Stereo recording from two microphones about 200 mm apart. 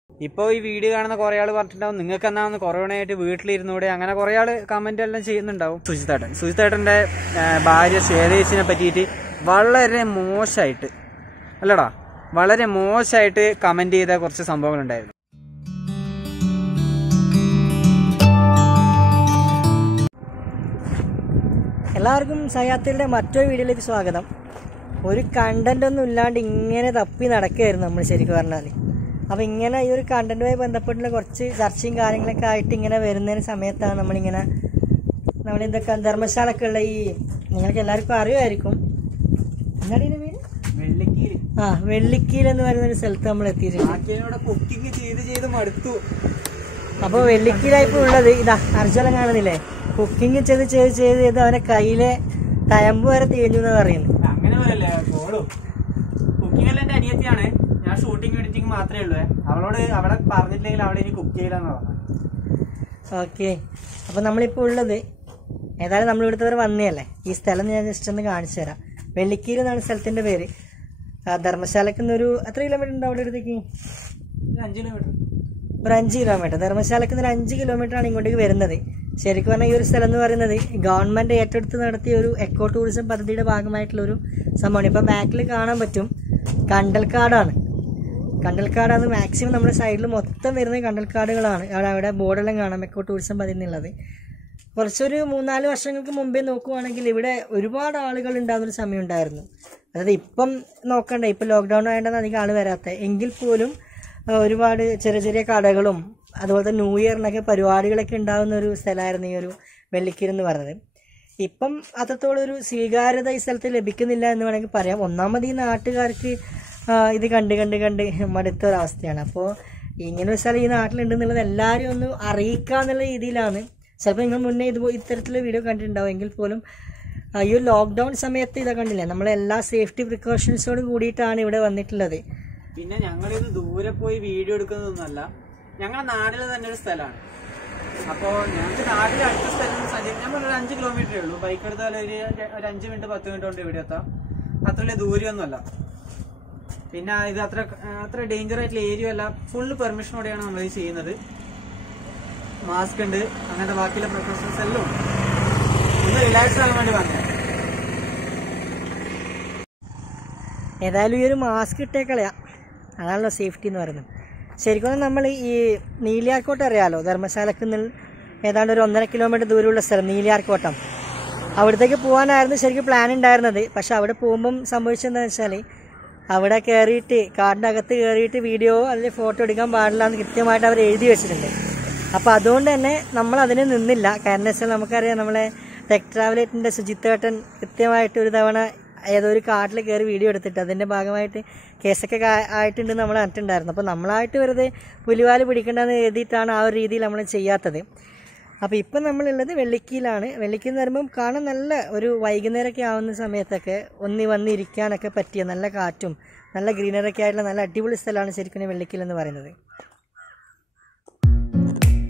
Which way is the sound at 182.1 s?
Centre (ahead or behind).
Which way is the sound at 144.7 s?
10° right (ahead or behind).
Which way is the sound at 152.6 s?
10° right (ahead or behind).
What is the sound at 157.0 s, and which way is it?
Vehicle, 55° left (ahead or behind).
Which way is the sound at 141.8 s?
10° right (ahead or behind).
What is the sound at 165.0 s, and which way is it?
Speech, centre (ahead or behind).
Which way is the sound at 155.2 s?
15° left (ahead or behind).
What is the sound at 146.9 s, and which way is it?
Speech, 10° right (ahead or behind).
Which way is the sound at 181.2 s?
40° right (ahead or behind).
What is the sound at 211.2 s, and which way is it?
Music, centre (ahead or behind).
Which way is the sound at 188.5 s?
Centre (ahead or behind).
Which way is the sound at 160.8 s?
Centre (ahead or behind).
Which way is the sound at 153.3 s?
25° right (ahead or behind).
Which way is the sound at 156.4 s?
50° left (ahead or behind).